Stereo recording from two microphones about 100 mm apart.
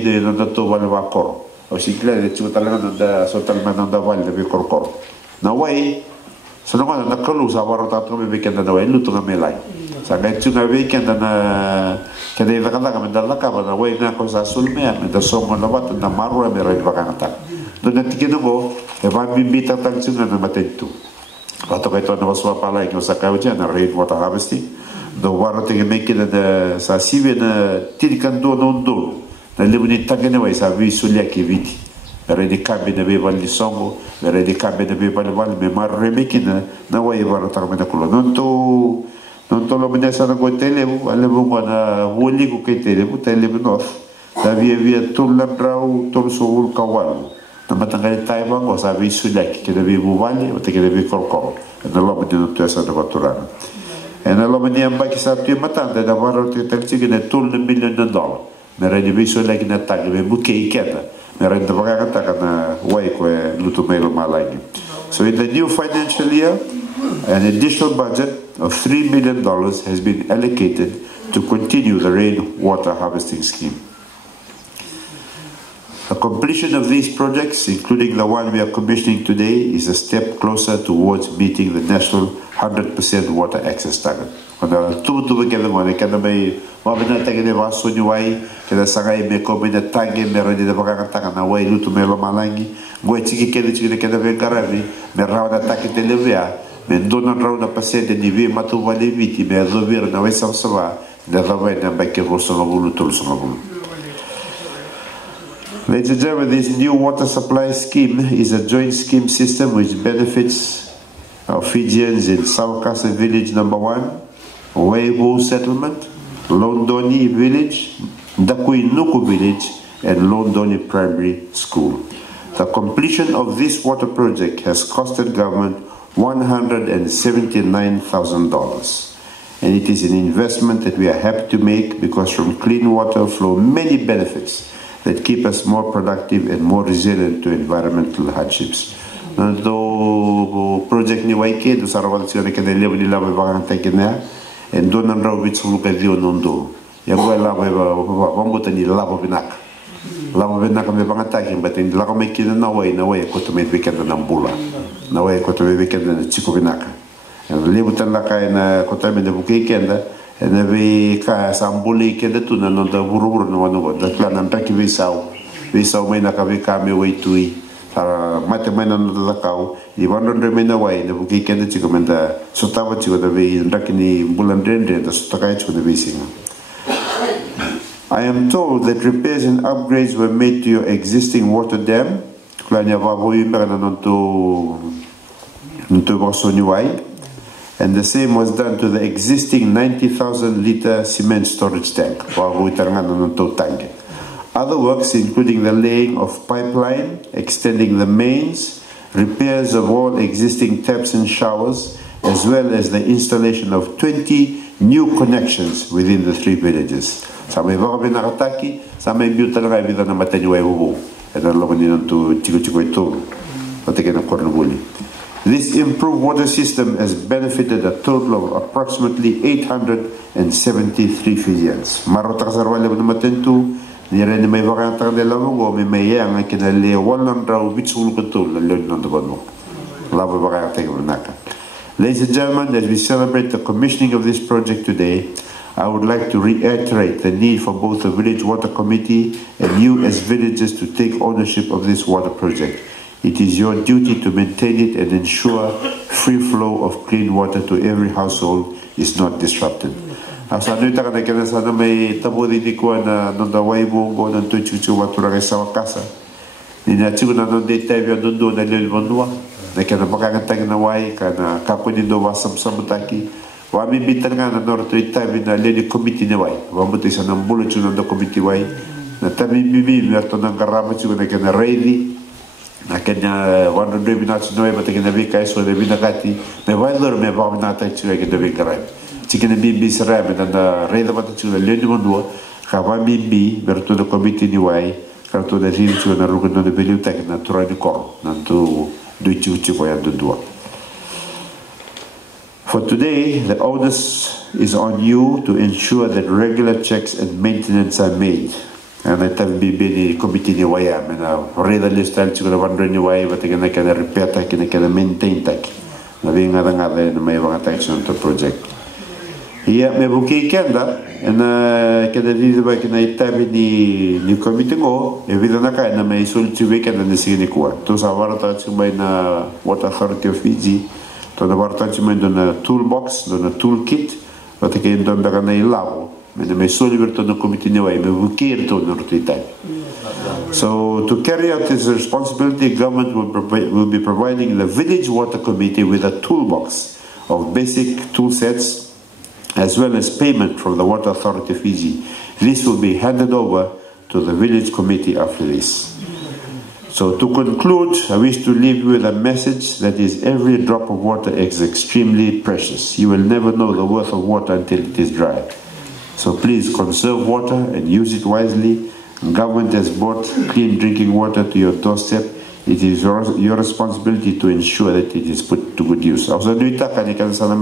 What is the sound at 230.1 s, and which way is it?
Speech, 30° right (ahead or behind).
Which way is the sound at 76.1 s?
25° right (ahead or behind).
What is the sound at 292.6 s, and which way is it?
A man's voice, 25° right (ahead or behind).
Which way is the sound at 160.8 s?
25° right (ahead or behind).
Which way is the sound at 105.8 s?
25° right (ahead or behind).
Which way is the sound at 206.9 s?
25° right (ahead or behind).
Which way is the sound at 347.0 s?
25° right (ahead or behind).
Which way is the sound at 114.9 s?
25° right (ahead or behind).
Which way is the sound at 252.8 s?
25° right (ahead or behind).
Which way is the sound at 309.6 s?
25° right (ahead or behind).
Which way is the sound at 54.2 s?
25° right (ahead or behind).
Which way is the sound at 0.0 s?
25° right (ahead or behind).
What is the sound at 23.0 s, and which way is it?
Speech, 25° right (ahead or behind).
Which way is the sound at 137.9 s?
25° right (ahead or behind).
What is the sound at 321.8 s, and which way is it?
A man's voice, 25° right (ahead or behind).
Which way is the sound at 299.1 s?
25° right (ahead or behind).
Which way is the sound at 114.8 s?
20° right (ahead or behind).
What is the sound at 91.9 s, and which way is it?
A man's voice, 25° right (ahead or behind).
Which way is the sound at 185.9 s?
30° right (ahead or behind).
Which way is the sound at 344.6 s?
25° right (ahead or behind).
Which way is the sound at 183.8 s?
25° right (ahead or behind).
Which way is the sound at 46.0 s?
25° right (ahead or behind).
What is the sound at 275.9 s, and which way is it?
A man's voice, 25° right (ahead or behind).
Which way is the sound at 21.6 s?
25° right (ahead or behind).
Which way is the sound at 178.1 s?
25° right (ahead or behind).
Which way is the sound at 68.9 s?
25° right (ahead or behind).